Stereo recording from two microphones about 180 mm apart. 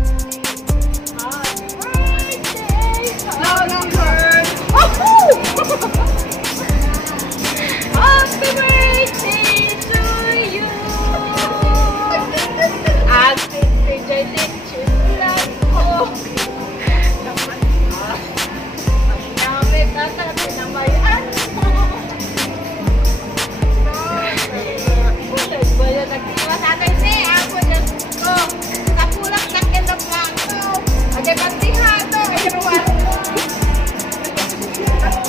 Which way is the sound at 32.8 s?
Centre (ahead or behind).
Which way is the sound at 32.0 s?
20° left (ahead or behind).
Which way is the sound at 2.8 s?
15° left (ahead or behind).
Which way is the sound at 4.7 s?
15° left (ahead or behind).